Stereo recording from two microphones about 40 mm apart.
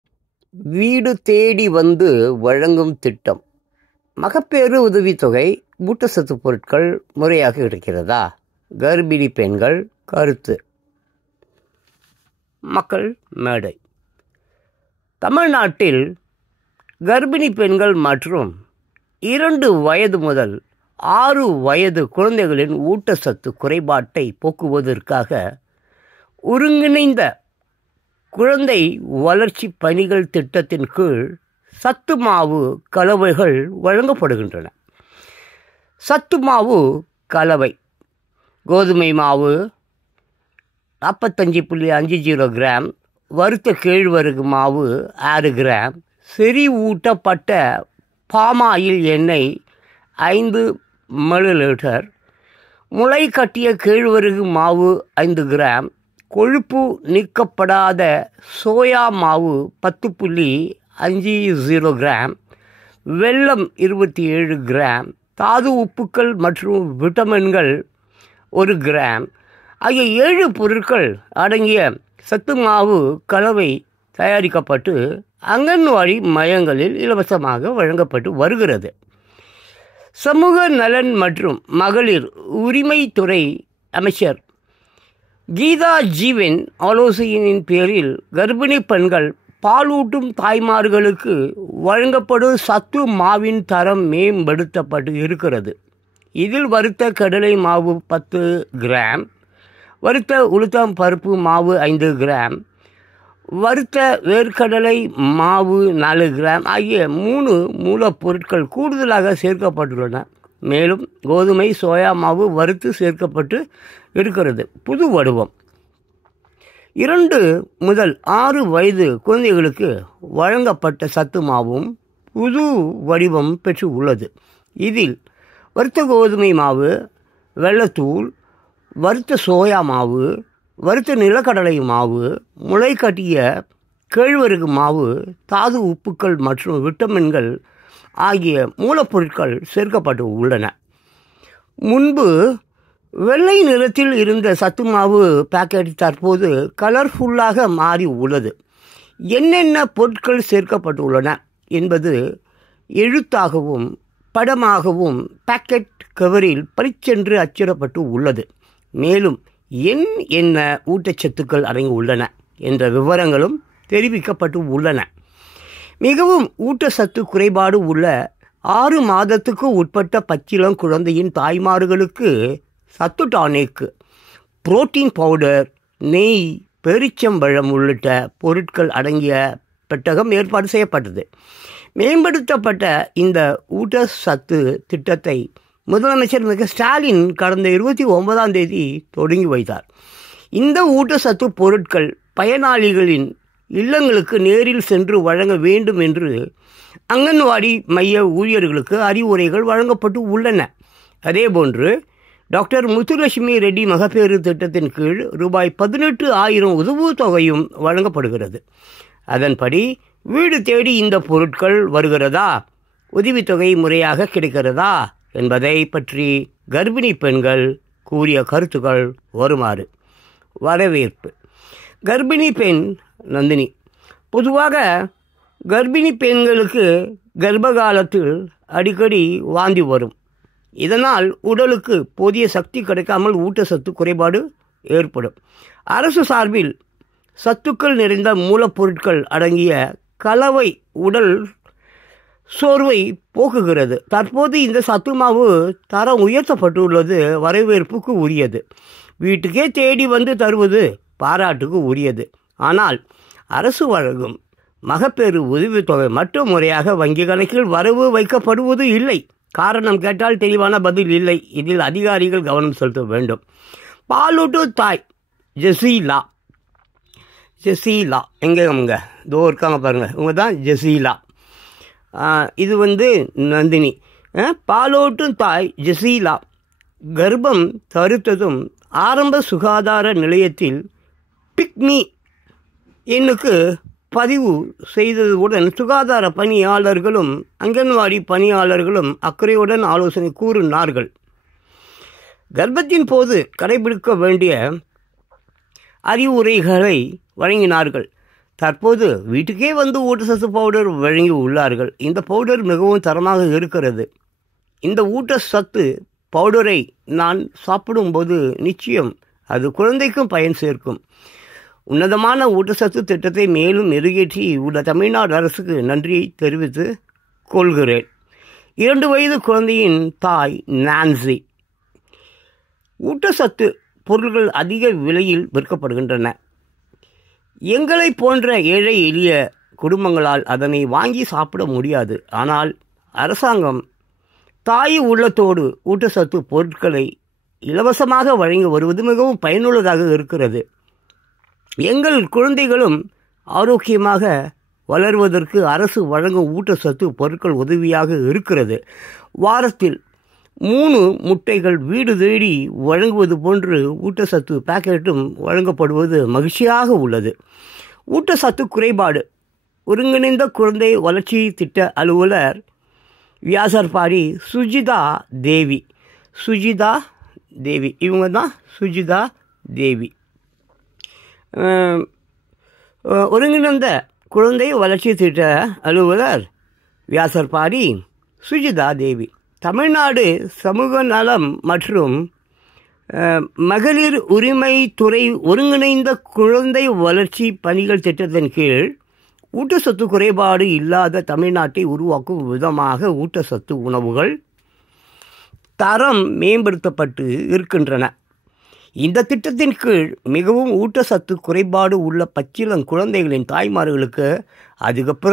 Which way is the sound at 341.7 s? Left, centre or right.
Right.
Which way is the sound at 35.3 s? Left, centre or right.
Right.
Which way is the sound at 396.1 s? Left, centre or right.
Left.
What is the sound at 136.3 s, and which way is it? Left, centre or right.
A man's voice, centre.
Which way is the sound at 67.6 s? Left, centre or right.
Centre.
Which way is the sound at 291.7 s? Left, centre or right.
Right.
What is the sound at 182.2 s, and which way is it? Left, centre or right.
Speech, right.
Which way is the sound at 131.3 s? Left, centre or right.
Right.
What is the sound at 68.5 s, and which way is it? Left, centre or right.
Speech, right.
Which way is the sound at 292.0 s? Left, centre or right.
Right.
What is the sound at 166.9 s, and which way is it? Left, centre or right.
Speech, right.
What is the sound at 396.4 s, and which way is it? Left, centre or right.
Speech, centre.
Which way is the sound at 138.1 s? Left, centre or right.
Right.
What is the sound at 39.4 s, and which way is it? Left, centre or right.
Speech, centre.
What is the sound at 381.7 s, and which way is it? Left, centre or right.
Speech, right.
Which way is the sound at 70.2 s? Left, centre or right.
Right.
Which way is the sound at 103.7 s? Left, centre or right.
Right.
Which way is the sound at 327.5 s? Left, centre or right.
Right.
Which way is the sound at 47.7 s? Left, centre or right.
Right.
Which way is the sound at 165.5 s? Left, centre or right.
Right.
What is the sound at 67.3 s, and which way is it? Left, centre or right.
Speech, centre.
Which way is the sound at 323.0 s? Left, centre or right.
Right.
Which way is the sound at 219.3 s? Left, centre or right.
Right.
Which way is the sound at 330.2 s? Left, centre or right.
Right.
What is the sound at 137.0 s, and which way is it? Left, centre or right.
Speech, centre.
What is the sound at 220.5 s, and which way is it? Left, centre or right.
Speech, right.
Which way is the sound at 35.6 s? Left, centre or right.
Centre.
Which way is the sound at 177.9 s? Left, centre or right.
Right.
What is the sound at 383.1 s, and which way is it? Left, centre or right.
A man's voice, right.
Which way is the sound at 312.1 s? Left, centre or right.
Right.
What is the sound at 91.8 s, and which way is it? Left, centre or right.
Speech, right.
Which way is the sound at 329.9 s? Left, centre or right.
Right.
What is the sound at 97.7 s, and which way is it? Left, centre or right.
A man's voice, right.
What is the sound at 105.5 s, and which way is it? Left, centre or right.
Speech, right.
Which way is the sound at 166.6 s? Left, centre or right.
Right.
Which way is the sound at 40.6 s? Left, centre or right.
Centre.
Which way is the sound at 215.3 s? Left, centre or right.
Right.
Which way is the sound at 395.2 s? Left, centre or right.
Centre.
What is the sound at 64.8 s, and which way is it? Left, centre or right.
Speech, right.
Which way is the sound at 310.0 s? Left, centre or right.
Right.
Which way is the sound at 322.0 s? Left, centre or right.
Right.